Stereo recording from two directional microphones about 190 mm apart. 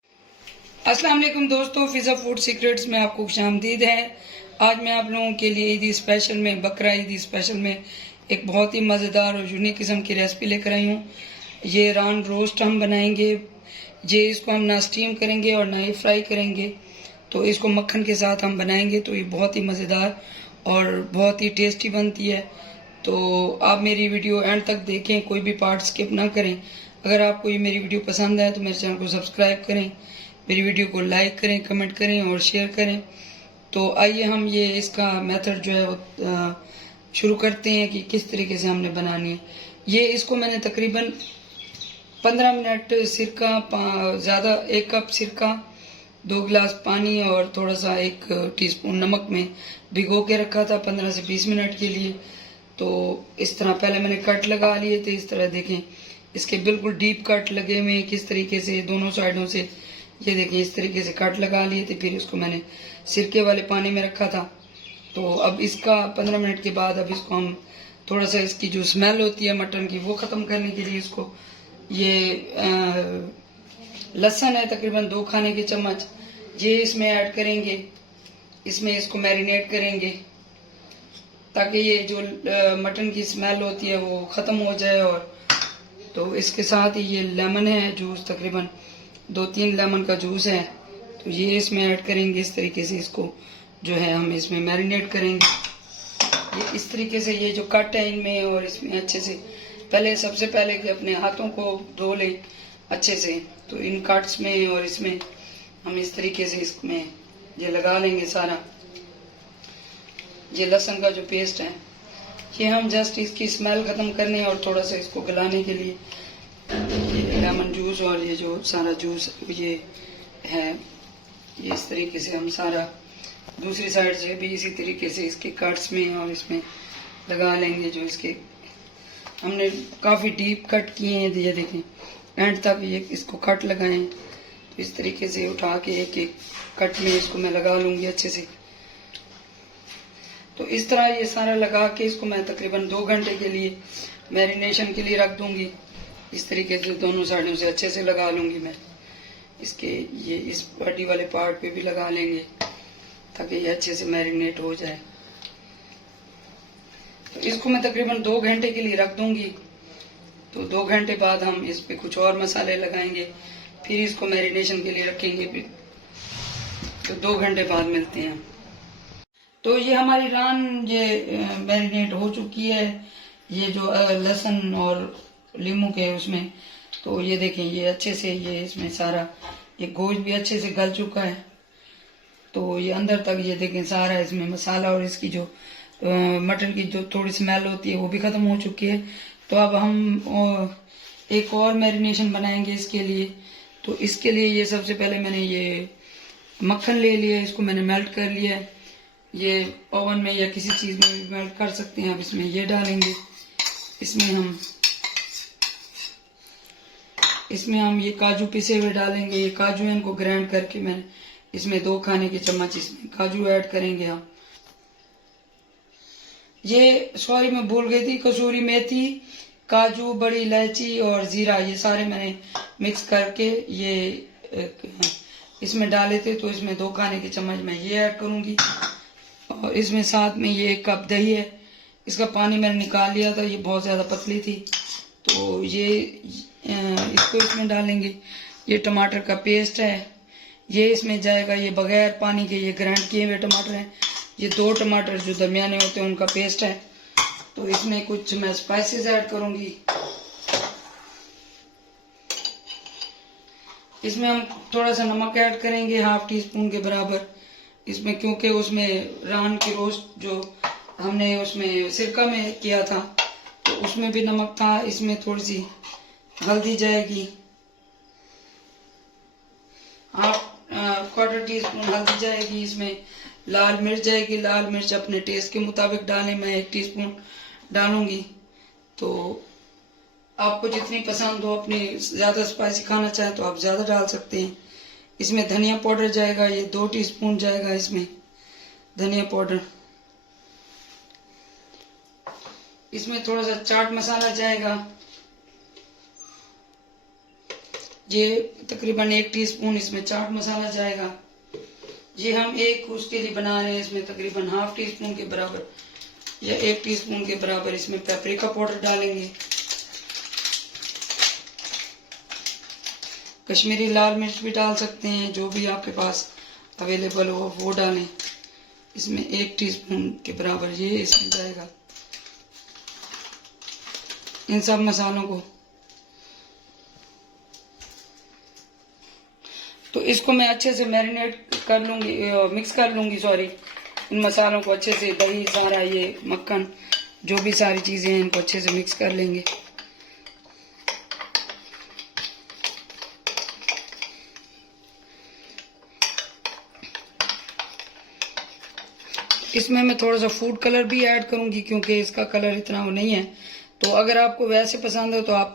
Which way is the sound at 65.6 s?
55° right (ahead or behind).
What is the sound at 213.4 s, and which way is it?
A man's voice, 55° right (ahead or behind).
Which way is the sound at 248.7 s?
50° right (ahead or behind).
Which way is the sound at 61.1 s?
55° right (ahead or behind).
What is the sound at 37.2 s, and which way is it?
Speech, 60° right (ahead or behind).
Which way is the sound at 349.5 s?
60° right (ahead or behind).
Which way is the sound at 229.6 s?
60° right (ahead or behind).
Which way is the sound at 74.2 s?
50° right (ahead or behind).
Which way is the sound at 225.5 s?
55° right (ahead or behind).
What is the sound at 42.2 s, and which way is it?
Speech, 55° right (ahead or behind).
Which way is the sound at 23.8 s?
60° right (ahead or behind).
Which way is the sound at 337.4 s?
60° right (ahead or behind).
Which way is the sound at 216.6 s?
55° right (ahead or behind).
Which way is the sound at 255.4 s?
45° right (ahead or behind).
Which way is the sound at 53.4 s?
55° right (ahead or behind).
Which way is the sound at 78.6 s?
50° right (ahead or behind).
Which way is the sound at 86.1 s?
65° right (ahead or behind).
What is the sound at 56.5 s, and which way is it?
Speech, 55° right (ahead or behind).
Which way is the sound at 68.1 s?
55° right (ahead or behind).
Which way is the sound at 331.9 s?
45° right (ahead or behind).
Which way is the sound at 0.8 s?
60° right (ahead or behind).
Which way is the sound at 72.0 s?
55° right (ahead or behind).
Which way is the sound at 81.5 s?
50° right (ahead or behind).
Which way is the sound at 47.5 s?
60° right (ahead or behind).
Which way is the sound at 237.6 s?
55° right (ahead or behind).